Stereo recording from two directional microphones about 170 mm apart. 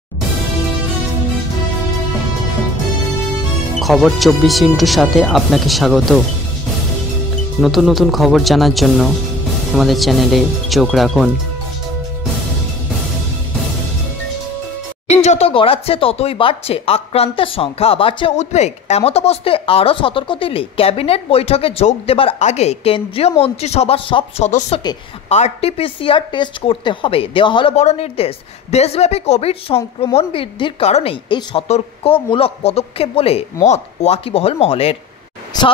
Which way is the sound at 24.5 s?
45° left (ahead or behind).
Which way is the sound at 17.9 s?
30° left (ahead or behind).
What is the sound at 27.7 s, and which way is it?
Speech, 40° left (ahead or behind).